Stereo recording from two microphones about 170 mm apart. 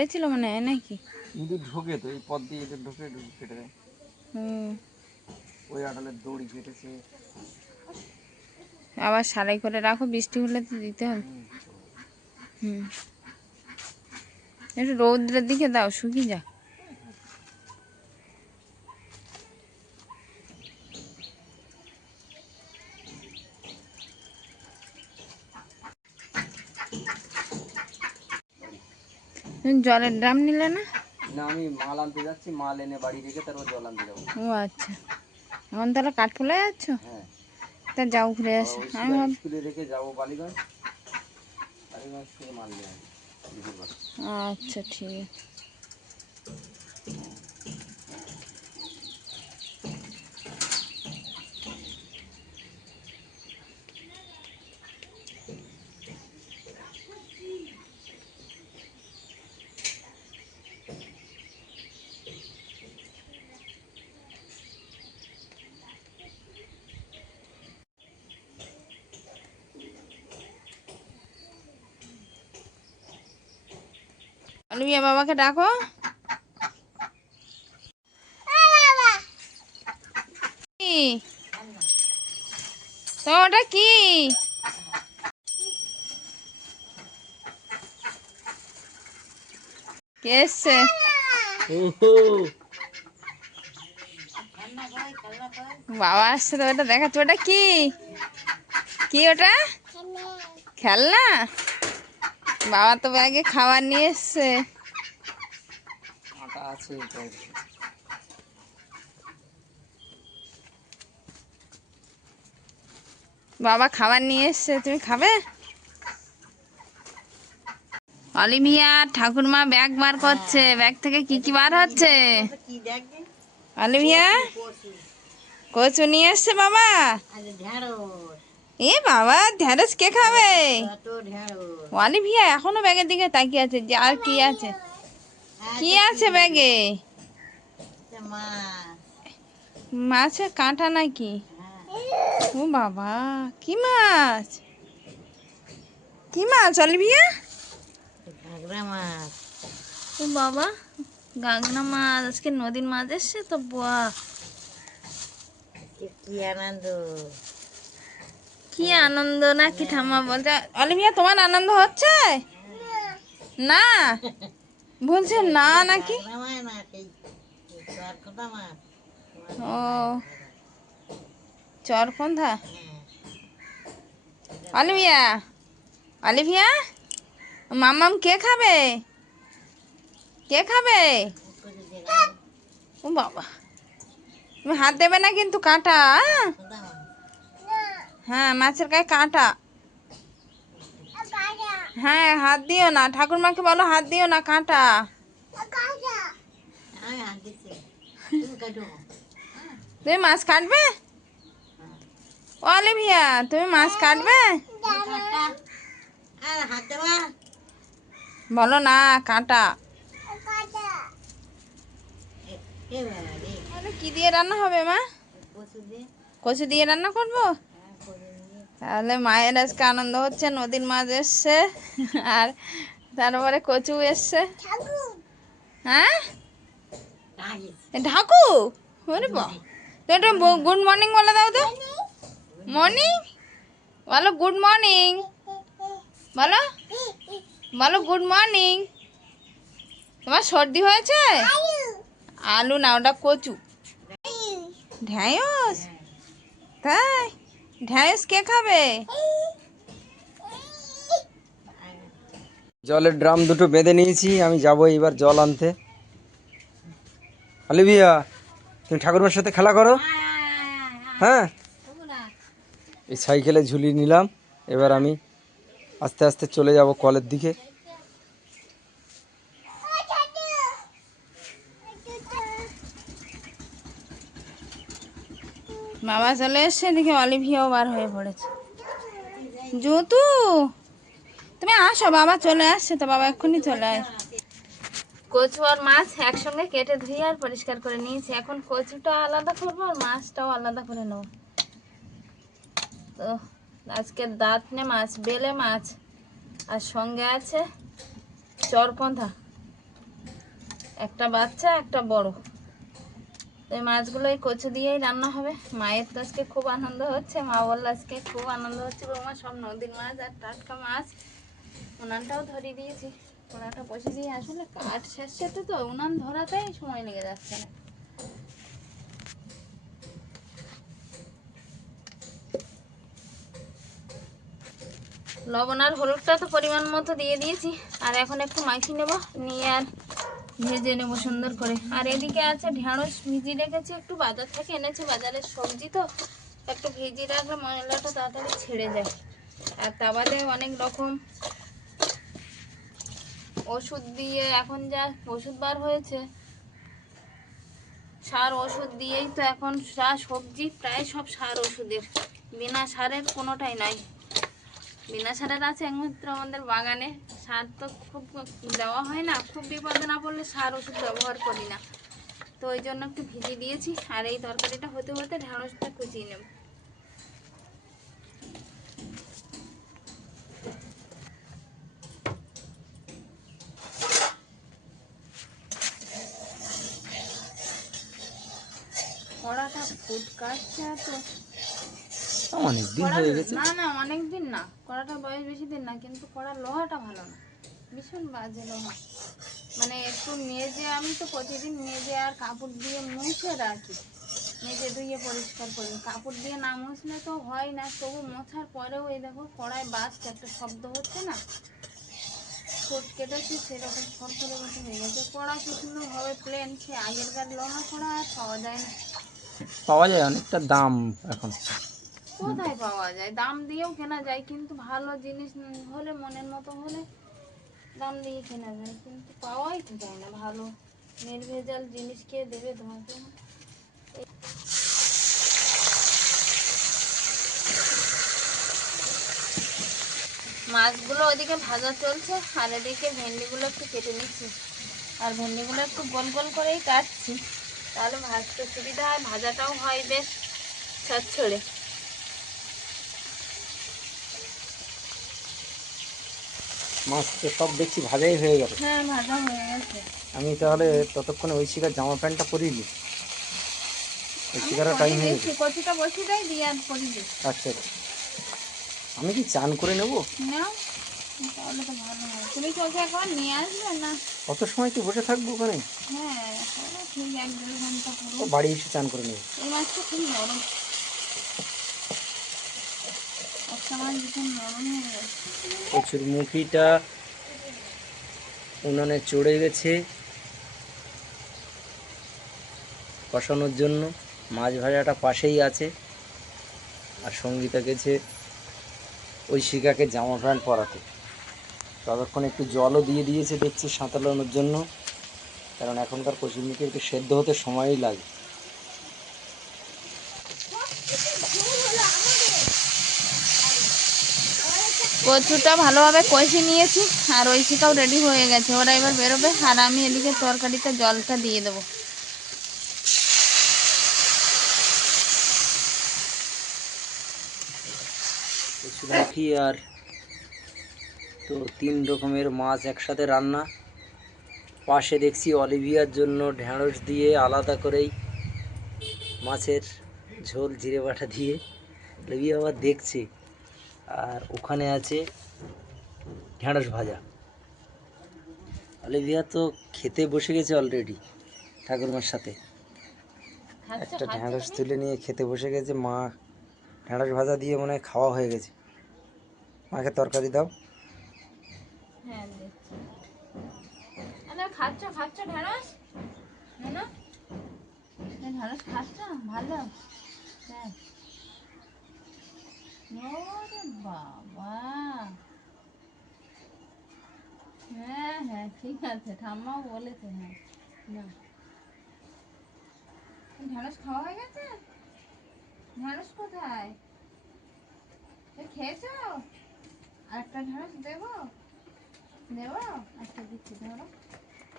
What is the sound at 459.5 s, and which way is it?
Speech, 5° left (ahead or behind).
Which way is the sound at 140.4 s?
Centre (ahead or behind).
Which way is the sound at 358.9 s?
10° left (ahead or behind).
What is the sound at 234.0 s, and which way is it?
Speech, centre (ahead or behind).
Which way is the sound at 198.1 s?
10° right (ahead or behind).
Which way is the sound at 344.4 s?
25° left (ahead or behind).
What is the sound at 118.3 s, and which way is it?
Speech, 15° right (ahead or behind).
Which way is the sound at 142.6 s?
Centre (ahead or behind).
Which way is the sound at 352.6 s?
5° left (ahead or behind).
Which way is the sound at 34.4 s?
10° right (ahead or behind).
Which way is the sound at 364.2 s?
10° left (ahead or behind).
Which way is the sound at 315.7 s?
35° left (ahead or behind).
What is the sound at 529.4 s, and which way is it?
Speech, centre (ahead or behind).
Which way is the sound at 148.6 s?
10° right (ahead or behind).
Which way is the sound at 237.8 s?
5° right (ahead or behind).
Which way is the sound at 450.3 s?
5° left (ahead or behind).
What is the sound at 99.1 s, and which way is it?
Speech, 15° right (ahead or behind).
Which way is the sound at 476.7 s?
5° left (ahead or behind).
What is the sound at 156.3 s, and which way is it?
Speech, 15° right (ahead or behind).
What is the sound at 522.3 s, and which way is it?
Speech, 5° right (ahead or behind).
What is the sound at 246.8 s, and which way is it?
A woman's voice, 5° right (ahead or behind).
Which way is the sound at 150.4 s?
Centre (ahead or behind).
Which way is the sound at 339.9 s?
30° right (ahead or behind).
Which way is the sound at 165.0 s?
5° right (ahead or behind).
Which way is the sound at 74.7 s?
5° right (ahead or behind).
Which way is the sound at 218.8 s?
5° right (ahead or behind).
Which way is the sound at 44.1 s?
20° right (ahead or behind).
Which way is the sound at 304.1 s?
20° right (ahead or behind).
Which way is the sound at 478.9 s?
5° left (ahead or behind).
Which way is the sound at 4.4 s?
5° right (ahead or behind).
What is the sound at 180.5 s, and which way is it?
A woman's voice, 10° right (ahead or behind).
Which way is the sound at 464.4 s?
Centre (ahead or behind).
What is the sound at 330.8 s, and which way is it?
A woman's voice, 10° right (ahead or behind).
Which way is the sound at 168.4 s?
5° left (ahead or behind).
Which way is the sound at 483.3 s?
Centre (ahead or behind).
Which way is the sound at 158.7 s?
5° right (ahead or behind).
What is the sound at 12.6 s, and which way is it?
Speech, 5° right (ahead or behind).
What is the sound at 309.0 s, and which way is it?
Speech, 10° left (ahead or behind).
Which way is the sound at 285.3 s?
10° right (ahead or behind).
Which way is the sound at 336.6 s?
15° right (ahead or behind).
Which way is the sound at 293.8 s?
20° right (ahead or behind).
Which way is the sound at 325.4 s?
5° right (ahead or behind).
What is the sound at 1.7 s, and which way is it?
Speech, 5° left (ahead or behind).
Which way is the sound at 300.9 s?
15° right (ahead or behind).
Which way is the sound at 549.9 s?
Centre (ahead or behind).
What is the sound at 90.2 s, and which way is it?
Speech, 15° right (ahead or behind).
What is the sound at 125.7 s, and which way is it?
Speech, 10° right (ahead or behind).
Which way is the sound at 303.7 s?
15° right (ahead or behind).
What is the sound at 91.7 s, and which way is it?
Speech, 90° right.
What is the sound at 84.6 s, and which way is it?
Bicycle bell, 20° left (ahead or behind).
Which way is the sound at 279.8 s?
15° right (ahead or behind).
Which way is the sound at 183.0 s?
5° right (ahead or behind).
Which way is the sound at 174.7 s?
5° right (ahead or behind).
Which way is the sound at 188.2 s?
10° right (ahead or behind).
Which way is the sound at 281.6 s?
10° right (ahead or behind).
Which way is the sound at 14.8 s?
15° right (ahead or behind).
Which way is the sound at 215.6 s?
Centre (ahead or behind).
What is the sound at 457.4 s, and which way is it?
Speech, centre (ahead or behind).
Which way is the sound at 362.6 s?
15° left (ahead or behind).